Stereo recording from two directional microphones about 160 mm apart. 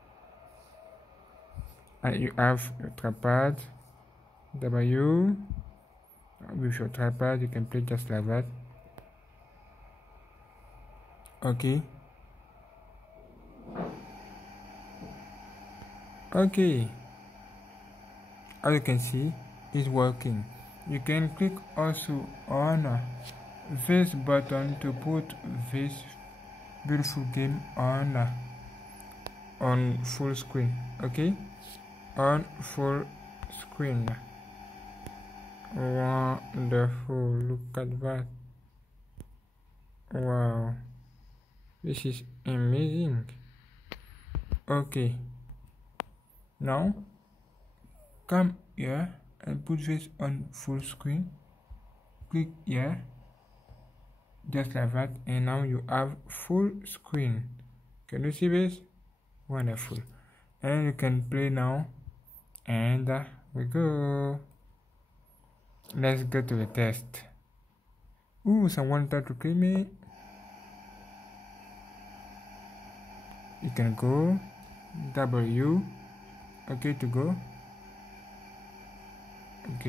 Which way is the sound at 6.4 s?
10° left (ahead or behind).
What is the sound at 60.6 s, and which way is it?
Speech, 10° left (ahead or behind).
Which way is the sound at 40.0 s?
Centre (ahead or behind).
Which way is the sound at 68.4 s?
20° left (ahead or behind).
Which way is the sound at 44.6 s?
10° left (ahead or behind).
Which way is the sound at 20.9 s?
15° left (ahead or behind).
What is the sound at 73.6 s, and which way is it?
Speech, 15° left (ahead or behind).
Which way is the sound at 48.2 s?
5° left (ahead or behind).